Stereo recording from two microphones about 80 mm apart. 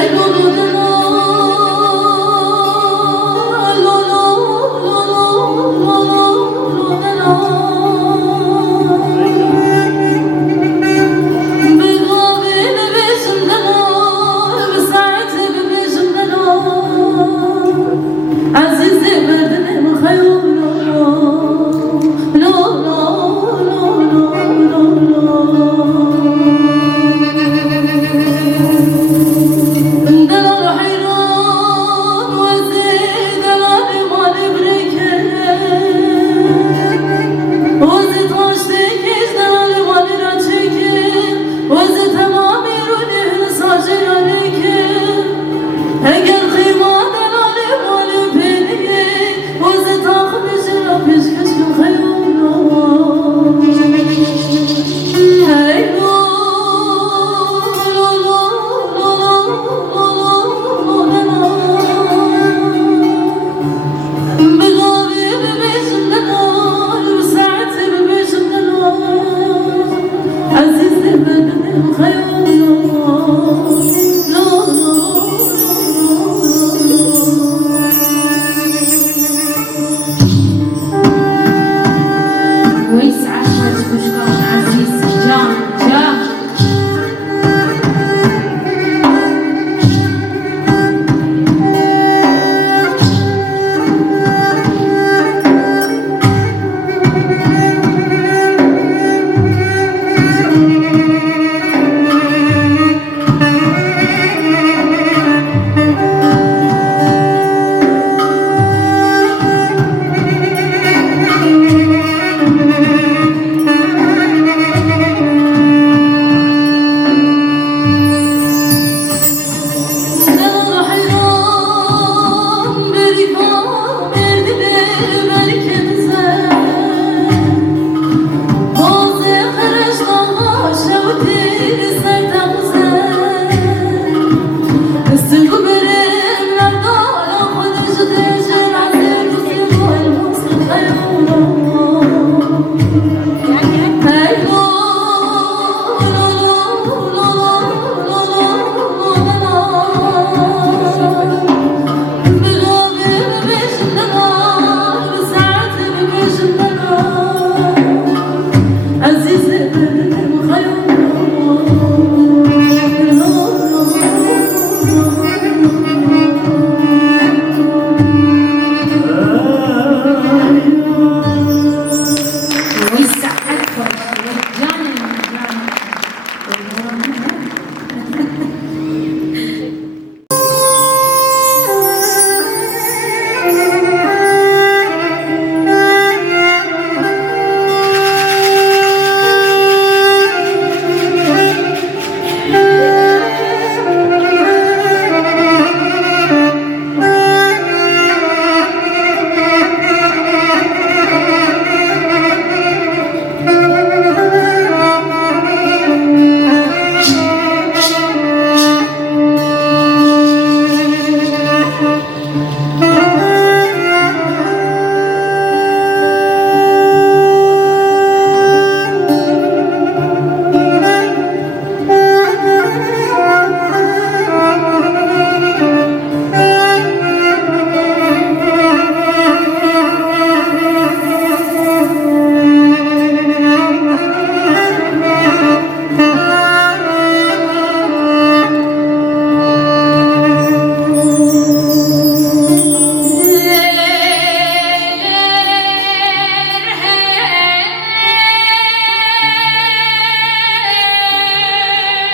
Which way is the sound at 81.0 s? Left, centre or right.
Right.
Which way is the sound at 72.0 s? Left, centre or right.
Right.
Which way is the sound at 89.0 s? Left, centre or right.
Right.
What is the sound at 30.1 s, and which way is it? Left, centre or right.
Singing, right.